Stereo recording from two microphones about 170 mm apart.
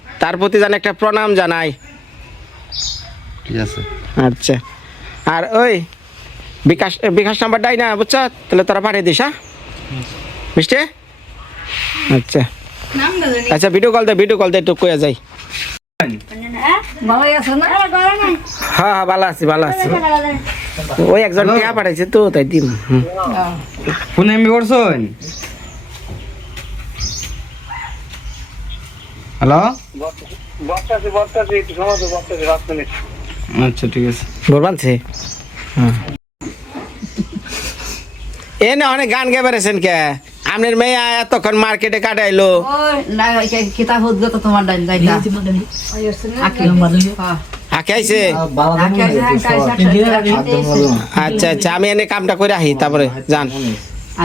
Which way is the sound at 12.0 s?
10° right (ahead or behind).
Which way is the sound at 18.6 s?
10° right (ahead or behind).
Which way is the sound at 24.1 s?
5° left (ahead or behind).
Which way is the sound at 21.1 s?
10° right (ahead or behind).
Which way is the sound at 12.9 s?
30° right (ahead or behind).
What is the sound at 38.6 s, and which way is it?
A man's voice, centre (ahead or behind).